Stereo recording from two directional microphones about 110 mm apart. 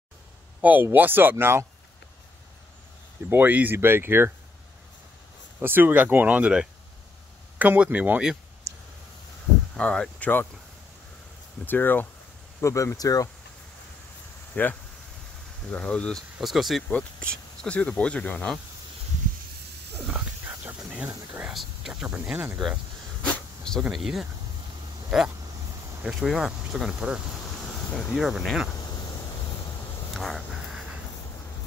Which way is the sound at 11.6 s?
20° left (ahead or behind).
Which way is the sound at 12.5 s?
30° left (ahead or behind).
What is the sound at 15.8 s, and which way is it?
Speech, 10° left (ahead or behind).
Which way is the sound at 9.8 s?
10° left (ahead or behind).